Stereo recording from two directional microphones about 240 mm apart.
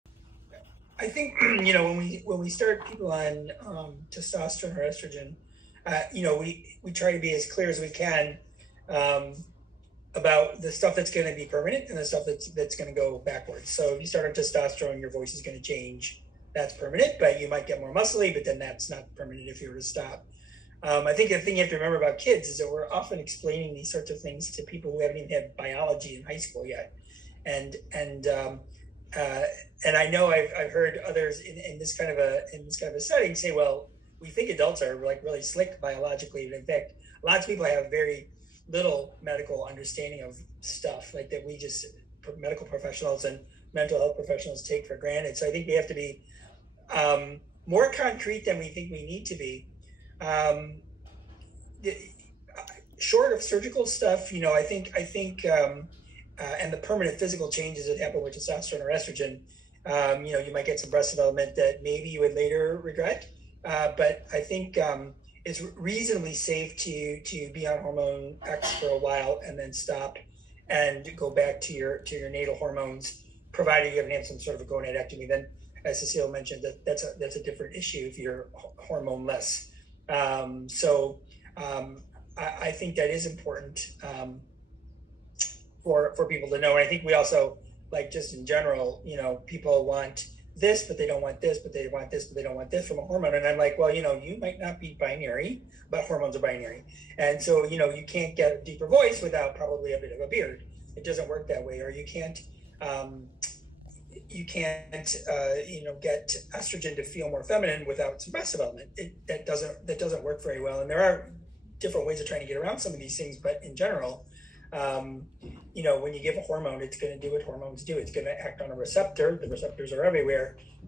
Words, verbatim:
I think, you know, when we when we start people on um, testosterone or estrogen, uh, you know, we, we try to be as clear as we can um, about the stuff that's going to be permanent and the stuff that's that's going to go backwards. So if you start on testosterone, your voice is going to change. That's permanent, but you might get more muscly, but then that's not permanent if you were to stop. Um, I think the thing you have to remember about kids is that we're often explaining these sorts of things to people who haven't even had biology in high school yet. And and um, uh, and I know I've I've heard others in, in this kind of a in this kind of a setting say, well, we think adults are like really slick biologically, but in fact, lots of people have very little medical understanding of stuff like that we just medical professionals and mental health professionals take for granted. So I think we have to be um, more concrete than we think we need to be. Um, short of surgical stuff, you know, I think I think um, uh, and the permanent physical changes that happen with testosterone or estrogen, um, you know, you might get some breast development that maybe you would later regret. Uh, but I think um, it's reasonably safe to to be on hormone X for a while and then stop and go back to your to your natal hormones, provided you haven't had some sort of a gonadectomy. Then, as Cecile mentioned, that that's a that's a different issue if you're hormoneless. Um, so um, I, I think that is important um, for for people to know. And I think we also, like just in general, you know, people want this, but they don't want this, but they want this, but they don't want this from a hormone. And I'm like, well, you know, you might not be binary, but hormones are binary. And so, you know, you can't get a deeper voice without probably a bit of a beard. It doesn't work that way. Or you can't, um, you can't, uh, you know, get estrogen to feel more feminine without some breast development. It, that doesn't, that doesn't work very well. And there are different ways of trying to get around some of these things, but in general, Um, you know, when you give a hormone, it's going to do what hormones do. It's going to act on a receptor. The receptors are everywhere.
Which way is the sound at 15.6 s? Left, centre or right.
Centre.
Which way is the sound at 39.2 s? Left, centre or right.
Centre.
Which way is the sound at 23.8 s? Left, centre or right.
Centre.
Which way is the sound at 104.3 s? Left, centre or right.
Centre.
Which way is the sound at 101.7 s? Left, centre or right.
Centre.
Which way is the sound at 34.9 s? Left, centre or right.
Centre.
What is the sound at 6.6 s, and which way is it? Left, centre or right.
Speech, centre.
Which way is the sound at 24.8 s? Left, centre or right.
Centre.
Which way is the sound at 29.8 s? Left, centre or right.
Centre.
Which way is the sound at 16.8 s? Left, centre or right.
Centre.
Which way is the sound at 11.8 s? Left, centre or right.
Centre.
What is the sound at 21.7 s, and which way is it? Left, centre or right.
A man's voice, centre.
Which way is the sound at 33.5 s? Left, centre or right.
Centre.